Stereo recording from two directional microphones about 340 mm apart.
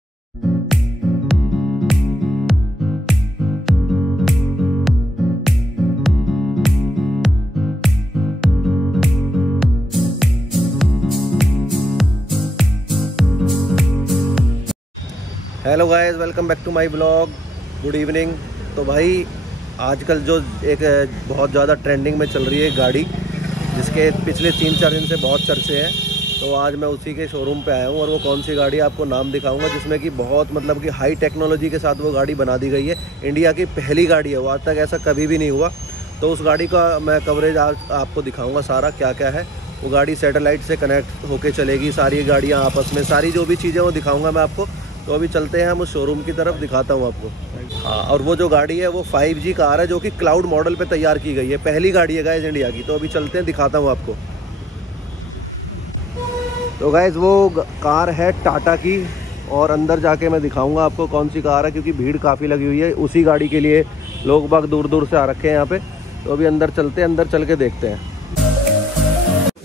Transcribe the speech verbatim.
Hello guys, welcome back to my blog. Good evening. तो भाई आजकल जो एक बहुत ज़्यादा ट्रेंडिंग में चल रही है गाड़ी, जिसके पिछले तीन चार दिन से बहुत चर्चे हैं, तो आज मैं उसी के शोरूम पे आया हूँ। और वो कौन सी गाड़ी आपको नाम दिखाऊंगा, जिसमें कि बहुत मतलब कि हाई टेक्नोलॉजी के साथ वो गाड़ी बना दी गई है। इंडिया की पहली गाड़ी है वो, आज तक ऐसा कभी भी नहीं हुआ। तो उस गाड़ी का मैं कवरेज आज आपको दिखाऊँगा सारा, क्या क्या है। वो गाड़ी सैटेलाइट से कनेक्ट होके चलेगी, सारी गाड़ियाँ आपस में, सारी जो भी चीज़ें वो दिखाऊँगा मैं आपको। तो अभी चलते हैं हम उस शोरूम की तरफ, दिखाता हूँ आपको। हाँ, और वो जो गाड़ी है वो फाइव जी कार है, जो कि क्लाउड मॉडल पे तैयार की गई है। पहली गाड़ी है गाइस इंडिया की। तो अभी चलते हैं, दिखाता हूँ आपको। तो गाइस वो कार है टाटा की, और अंदर जाके मैं दिखाऊंगा आपको कौन सी कार है, क्योंकि भीड़ काफ़ी लगी हुई है। उसी गाड़ी के लिए लोग बाग दूर दूर से आ रखे हैं यहाँ पे। तो अभी अंदर चलते हैं, अंदर चल के देखते हैं।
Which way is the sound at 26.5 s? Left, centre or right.
Right.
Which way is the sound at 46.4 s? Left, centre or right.
Right.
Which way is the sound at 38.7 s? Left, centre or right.
Right.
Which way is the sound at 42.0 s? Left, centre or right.
Right.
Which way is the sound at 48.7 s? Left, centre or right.
Centre.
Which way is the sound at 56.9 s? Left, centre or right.
Centre.